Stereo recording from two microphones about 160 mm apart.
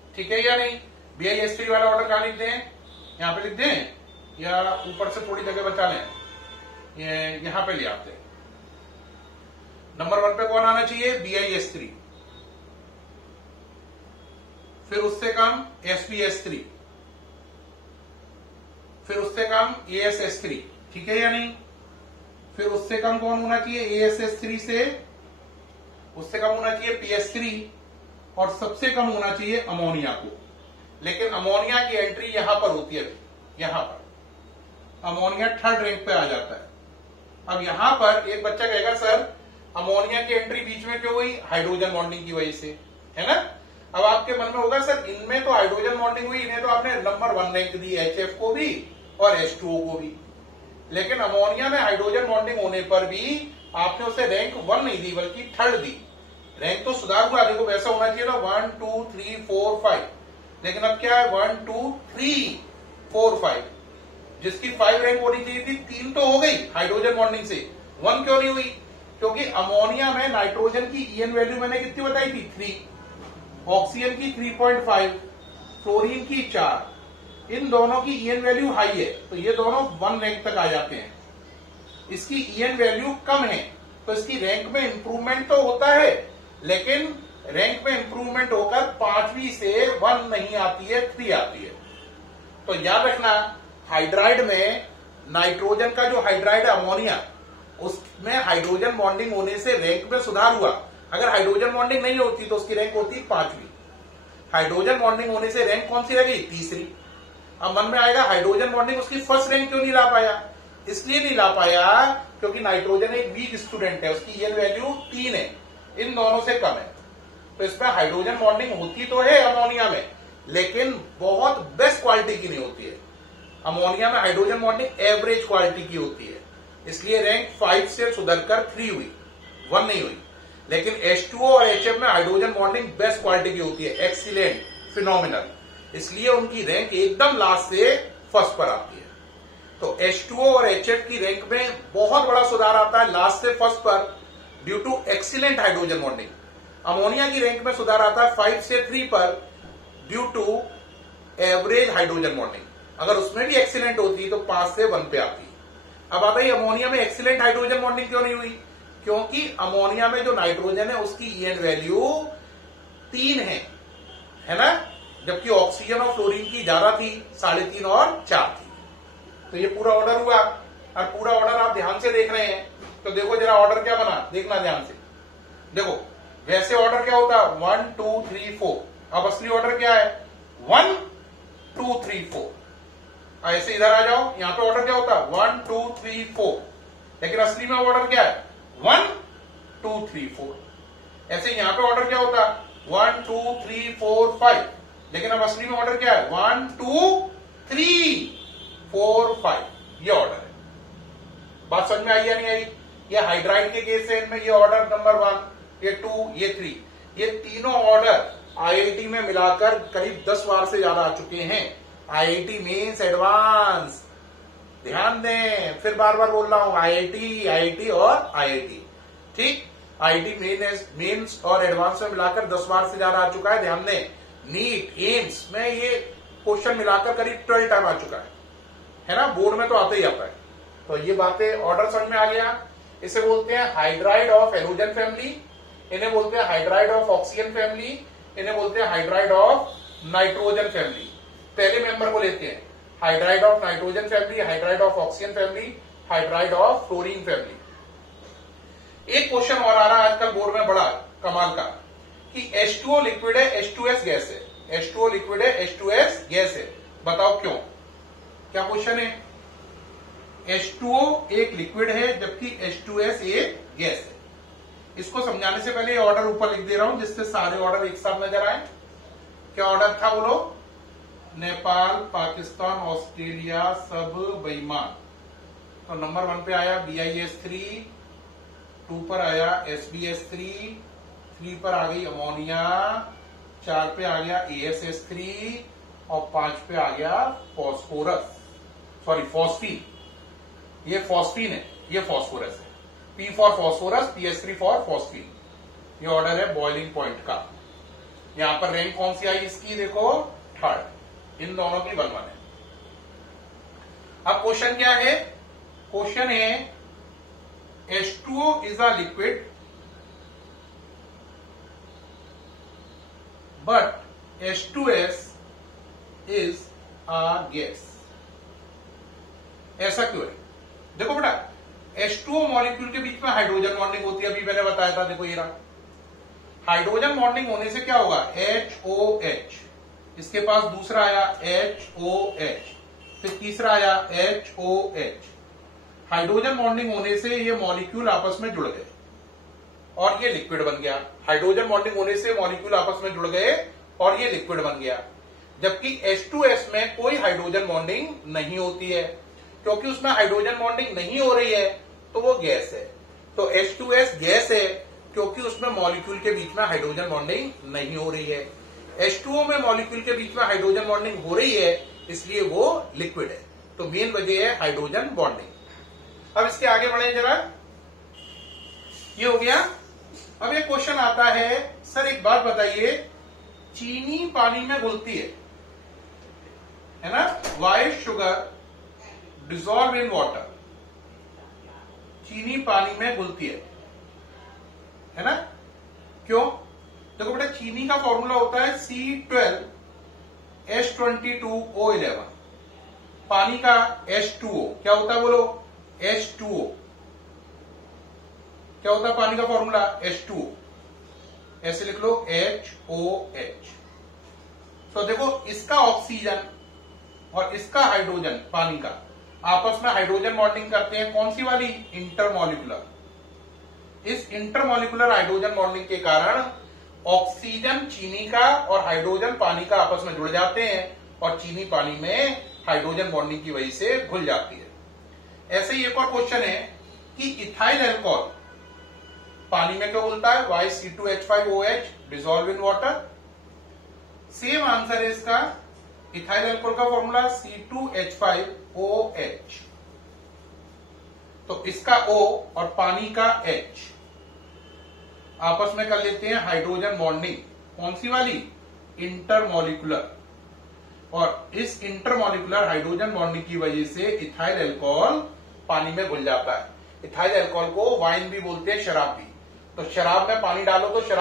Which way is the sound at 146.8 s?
15° left (ahead or behind).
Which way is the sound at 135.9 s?
15° left (ahead or behind).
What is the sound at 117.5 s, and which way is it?
A man's voice, 15° left (ahead or behind).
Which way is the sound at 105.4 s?
15° left (ahead or behind).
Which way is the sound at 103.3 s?
20° left (ahead or behind).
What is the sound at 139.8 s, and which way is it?
A man's voice, 15° left (ahead or behind).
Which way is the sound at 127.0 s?
15° left (ahead or behind).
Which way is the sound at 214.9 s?
15° left (ahead or behind).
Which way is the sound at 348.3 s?
10° left (ahead or behind).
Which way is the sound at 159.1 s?
15° left (ahead or behind).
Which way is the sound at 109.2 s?
20° left (ahead or behind).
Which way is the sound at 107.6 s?
15° left (ahead or behind).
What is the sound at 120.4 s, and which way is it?
A man's voice, 15° left (ahead or behind).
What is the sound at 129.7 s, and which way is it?
A man's voice, 15° left (ahead or behind).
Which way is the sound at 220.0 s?
20° left (ahead or behind).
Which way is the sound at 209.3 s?
15° left (ahead or behind).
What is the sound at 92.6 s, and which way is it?
Speech, 10° left (ahead or behind).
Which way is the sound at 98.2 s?
15° left (ahead or behind).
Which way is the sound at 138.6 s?
15° left (ahead or behind).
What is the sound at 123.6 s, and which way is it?
A man's voice, 15° left (ahead or behind).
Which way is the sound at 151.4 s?
15° left (ahead or behind).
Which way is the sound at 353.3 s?
15° left (ahead or behind).